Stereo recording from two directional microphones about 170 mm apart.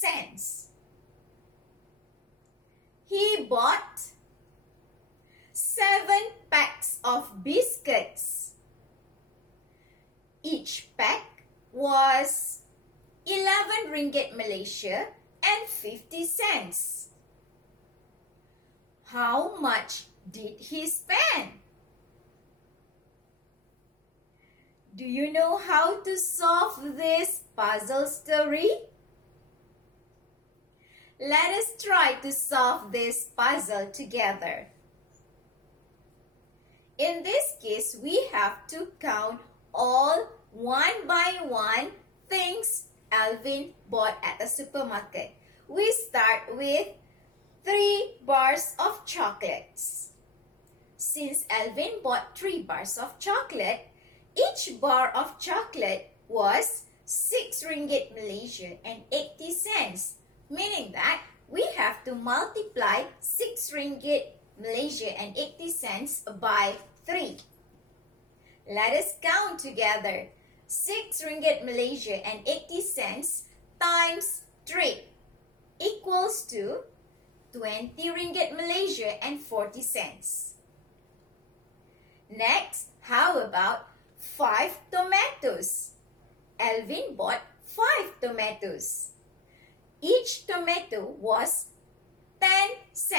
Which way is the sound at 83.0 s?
20° right (ahead or behind).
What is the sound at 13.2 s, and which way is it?
A woman's voice, 20° right (ahead or behind).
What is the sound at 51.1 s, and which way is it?
A woman's voice, 20° right (ahead or behind).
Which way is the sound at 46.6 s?
20° right (ahead or behind).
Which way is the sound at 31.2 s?
20° right (ahead or behind).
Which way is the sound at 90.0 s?
20° right (ahead or behind).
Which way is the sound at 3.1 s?
20° right (ahead or behind).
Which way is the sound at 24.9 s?
20° right (ahead or behind).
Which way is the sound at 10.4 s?
20° right (ahead or behind).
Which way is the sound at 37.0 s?
20° right (ahead or behind).